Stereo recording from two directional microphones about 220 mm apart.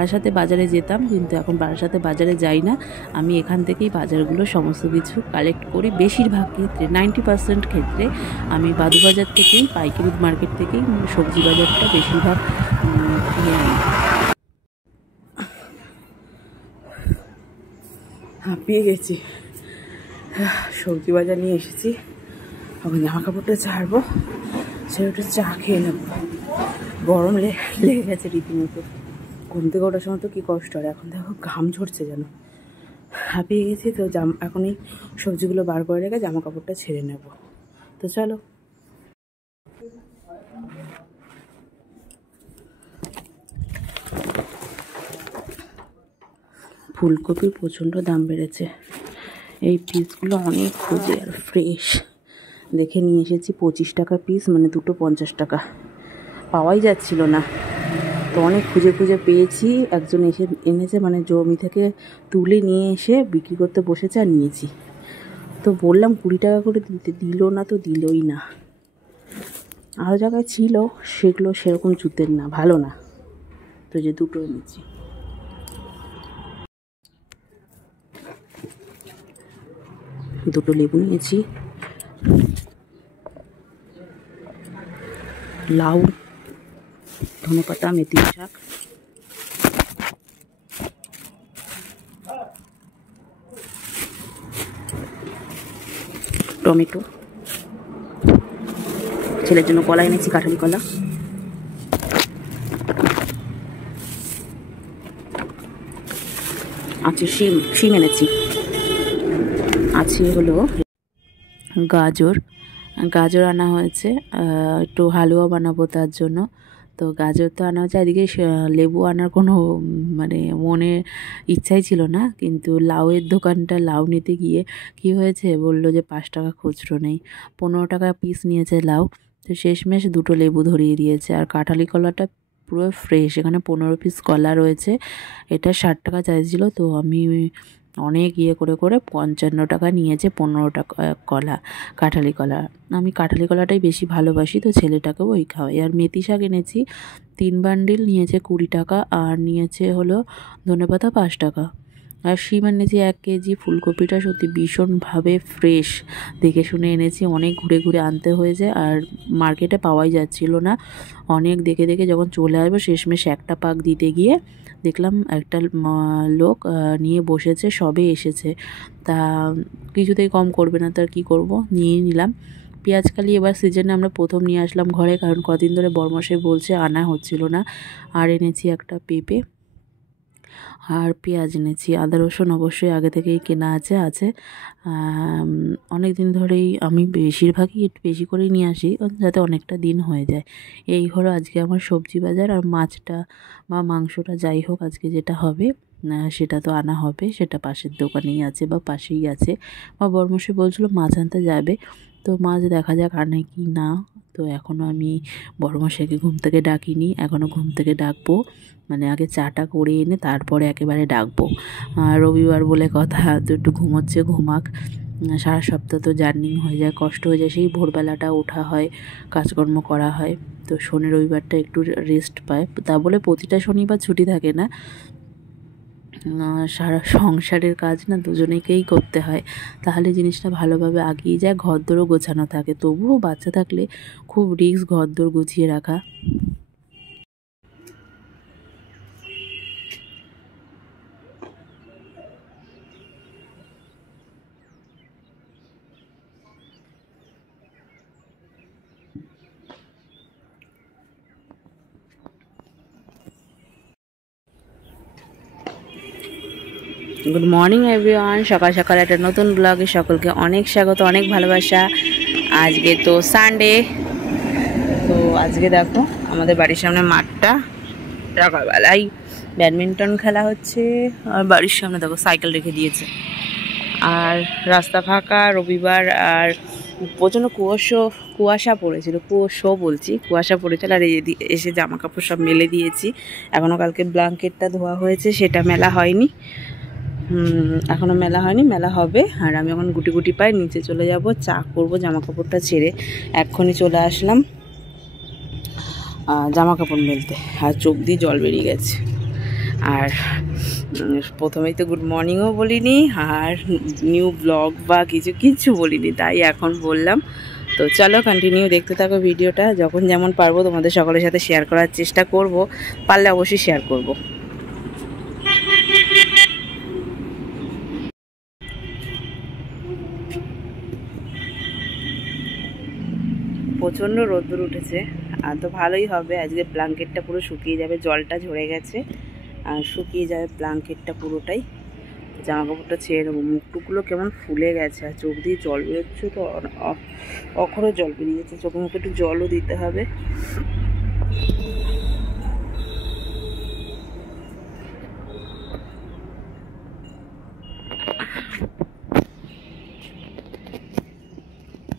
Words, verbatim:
বারাসাতে বাজারে যেতাম, কিন্তু এখন বারাসাতে বাজারে যাই না। আমি এখান থেকেই বাজারগুলো সমস্ত কিছু কালেক্ট করি। বেশিরভাগ ক্ষেত্রে নাইনটি পার্সেন্ট ক্ষেত্রে আমি বাদু বাজার থেকেই, পাইকারি মার্কেট থেকেই সবজি বাজারটা বেশিরভাগ কিনে আনি। হাঁপিয়ে গেছি, সবজি বাজার নিয়ে এসেছি। এখন জামা কাপড়টা ছাড়বো, সেটা চা খেয়ে নেবো। গরম লেগে গেছে রীতিমতো। ঘুম থেকে ওঠার সময় তো কী কষ্ট হয়, এখন দেখো ঘাম ঝরছে যেন। হাঁপিয়ে গেছি তো, জাম এখনই সবজিগুলো বার করে রেখে জামা কাপড়টা ছেড়ে নেব। তো চলো। ফুলকপির প্রচণ্ড দাম বেড়েছে। এই পিসগুলো অনেক খুঁজে আর ফ্রেশ দেখে নিয়ে এসেছি। পঁচিশ টাকা পিস, মানে দুটো পঞ্চাশ টাকা। পাওয়াই যাচ্ছিল না, তো অনেক খুঁজে খুঁজে পেয়েছি। একজন এসে এনেছে, মানে জমি থেকে তুলে নিয়ে এসে বিক্রি করতে বসেছে, আর নিয়েছি। তো বললাম কুড়ি টাকা করে দিতে, দিল না, তো দিলই না। আরও জায়গায় ছিল, সেগুলো সেরকম জুতের না, ভালো না, তো যে দুটো এনেছি। দুটো লেবু নিয়েছি। লাউ, ধনেপাতা, মেথি শাক, টমেটো, ছেলের জন্য কলা এনেছি, কাঁঠালি কলা, আছে শিম, শিম এনেছি, আছে হলো গাজর, গাজর আনা হয়েছে, একটু হালুয়া বানাবো তার জন্য। তো গাজর তো আনা হয়েছে। এদিকে লেবু আনার কোনো মানে মনে ইচ্ছাই ছিল না, কিন্তু লাউয়ের দোকানটা লাউ নিতে গিয়ে কি হয়েছে, বললো যে পাঁচ টাকা খুচরো নেই, পনেরো টাকা পিস নিয়েছে লাউ। তো শেষমেশ দুটো লেবু ধরিয়ে দিয়েছে। আর কাঁঠালি কলাটা পুরো ফ্রেশ, এখানে পনেরো পিস কলা রয়েছে। এটা ষাট টাকা চাইছিল, তো আমি অনেক ইয়ে করে করে পঞ্চান্ন টাকা নিয়েছে, পনেরো টাকা কলা, কাঁঠালি কলা। আমি কাঁঠালি কলাটাই বেশি ভালোবাসি, তো ছেলেটাকেও ওই খাওয়াই। আর মেথি শাক এনেছি তিন বান্ডিল, নিয়েছে কুড়ি টাকা। আর নিয়েছে হলো ধনেপাতা পাঁচ টাকা। আর শিম এনেছি এক কেজি। ফুলকপিটা সত্যি ভীষণভাবে ফ্রেশ, দেখে শুনে এনেছি। অনেক ঘুরে ঘুরে আনতে হয়েছে, আর মার্কেটে পাওয়াই যাচ্ছিল না। অনেক দেখে দেখে যখন চলে আসবো, শেষমেশ একটা পাক দিতে গিয়ে দেখলাম একটা লোক নিয়ে বসেছে, সবে এসেছে, তা কিছুতেই কম করবে না, তার কি করব, নিয়ে নিলাম। পেঁয়াজকালি এবার সিজনে আমরা প্রথম নিয়ে আসলাম ঘরে, কারণ কদিন ধরে বরমশাই বলছে, আনা হচ্ছিল না। আর এনেছি একটা পেঁপে, আর পেঁয়াজ এনেছি। আদা রসুন অবশ্যই আগে থেকেই কেনা আছে আছে অনেক দিন ধরেই আমি বেশিরভাগই একটু বেশি করেই নিয়ে আসি যাতে অনেকটা দিন হয়ে যায়। এই হলো আজকে আমার সবজি বাজার। আর মাছটা বা মাংসটা যাই হোক আজকে যেটা হবে সেটা তো আনা হবে, সেটা পাশের দোকানেই আছে বা পাশেই আছে। বা বর্মশাই বলছিল মাছ আনতে যাবে, তো মাছ দেখা যাক আনে কি না। তো এখনও আমি বর্মশাইকে ঘুম থেকে ডাকিনি, এখনও ঘুম থেকে ডাকবো, মানে আগে চাটা করে এনে তারপরে একেবারে ডাকবো। রবিবার বলে কথা, তো একটু ঘুমোচ্ছে, ঘুমাক। সারা সপ্তাহ তো জার্নিং হয়ে যায়, কষ্ট হয়ে যায়, সেই ভোরবেলাটা ওঠা হয়, কাজকর্ম করা হয়। তো শনি রবিবারটা একটু রেস্ট পায়, তা বলে প্রতিটা শনিবার ছুটি থাকে না। সারা সংসারের কাজ না দুজনেকেই করতে হয়, তাহলে জিনিসটা ভালোভাবে এগিয়ে যায়, ঘরদোরও গোছানো থাকে। তবুও বাচ্চা থাকলে খুব রিস্ক ঘরদোর গুছিয়ে রাখা। গুড মর্নিং এভরিওয়ান, সকাল সকাল একটা নতুন ব্লগে সকলকে অনেক স্বাগত, অনেক ভালোবাসা। আজকে তো সানডে, তো আজকে দেখো আমাদের বাড়ির সামনে মাঠটা সকালবেলায় ব্যাডমিন্টন খেলা হচ্ছে। আর বাড়ির সামনে দেখো সাইকেল রেখে দিয়েছে, আর রাস্তা ফাঁকা, রবিবার। আর প্রচণ্ড কুয়াশা কুয়াশা পড়েছিল, কুয়াশা বলছি কুয়াশা পড়েছিল। আর এসে জামা কাপড় সব মেলে দিয়েছি। এখনও কালকে ব্ল্যাঙ্কেটটা ধোয়া হয়েছে, সেটা মেলা হয়নি, এখনও মেলা হয়নি, মেলা হবে। আর আমি এখন গুটি গুটি পাই নিচে চলে যাব, চা করব। জামা কাপড়টা ছেড়ে এক্ষুনি চলে আসলাম জামা কাপড় মেলতে, আর চোখ দিয়ে জল বেরিয়ে গেছে। আর প্রথমেই তো গুড মর্নিংও বলিনি, আর নিউ ব্লগ বা কিছু কিছু বলিনি, তাই এখন বললাম। তো চলো কন্টিনিউ দেখতে থাকো ভিডিওটা, যখন যেমন পারবো তোমাদের সকলের সাথে শেয়ার করার চেষ্টা করব, পারলে অবশ্যই শেয়ার করব। প্রচণ্ড রোদ্দুর উঠেছে, আর তো ভালোই হবে। আজকে ব্ল্যাঙ্কেটটা পুরো শুকিয়ে যাবে, জলটা ঝরে গেছে, আর শুকিয়ে যাবে ব্ল্যাঙ্কেটটা পুরোটাই। জামা কাপড়টা ছেড়ে নেবো। মুখটুকুলো কেমন ফুলে গেছে, আর চোখ দিয়ে জল বেরোচ্ছে, তো অখরো জল বেরিয়েছে, চোখে মুখে একটু জলও দিতে হবে।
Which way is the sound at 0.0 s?
40° right (ahead or behind).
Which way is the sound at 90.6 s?
35° left (ahead or behind).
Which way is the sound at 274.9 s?
20° left (ahead or behind).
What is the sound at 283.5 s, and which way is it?
A man's voice, 10° left (ahead or behind).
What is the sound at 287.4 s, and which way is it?
A man's voice, 10° left (ahead or behind).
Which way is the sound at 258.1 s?
10° right (ahead or behind).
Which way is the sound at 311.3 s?
Centre (ahead or behind).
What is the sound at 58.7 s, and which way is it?
A woman's voice, 15° right (ahead or behind).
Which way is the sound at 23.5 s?
10° left (ahead or behind).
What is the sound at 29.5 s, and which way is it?
A woman's voice, 15° left (ahead or behind).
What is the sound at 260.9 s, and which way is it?
Speech, 25° right (ahead or behind).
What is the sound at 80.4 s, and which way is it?
Speech, 20° left (ahead or behind).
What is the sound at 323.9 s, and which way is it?
Speech, 5° left (ahead or behind).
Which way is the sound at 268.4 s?
30° right (ahead or behind).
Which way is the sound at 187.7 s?
40° right (ahead or behind).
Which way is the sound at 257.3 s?
20° right (ahead or behind).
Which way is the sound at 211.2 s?
45° right (ahead or behind).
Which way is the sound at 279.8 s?
10° left (ahead or behind).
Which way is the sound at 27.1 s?
5° left (ahead or behind).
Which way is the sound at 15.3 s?
15° left (ahead or behind).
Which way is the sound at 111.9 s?
45° right (ahead or behind).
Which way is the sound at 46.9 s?
15° right (ahead or behind).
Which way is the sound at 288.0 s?
25° left (ahead or behind).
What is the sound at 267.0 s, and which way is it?
Speech, 15° right (ahead or behind).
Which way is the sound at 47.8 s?
5° right (ahead or behind).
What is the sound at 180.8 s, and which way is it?
Speech, 40° right (ahead or behind).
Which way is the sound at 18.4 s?
15° left (ahead or behind).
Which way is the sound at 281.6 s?
Centre (ahead or behind).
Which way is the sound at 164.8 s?
45° right (ahead or behind).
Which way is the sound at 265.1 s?
25° left (ahead or behind).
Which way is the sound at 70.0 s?
15° right (ahead or behind).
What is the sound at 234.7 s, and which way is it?
Speech, 45° right (ahead or behind).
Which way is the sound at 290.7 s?
20° left (ahead or behind).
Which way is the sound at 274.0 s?
5° right (ahead or behind).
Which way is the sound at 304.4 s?
10° left (ahead or behind).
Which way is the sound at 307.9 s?
25° left (ahead or behind).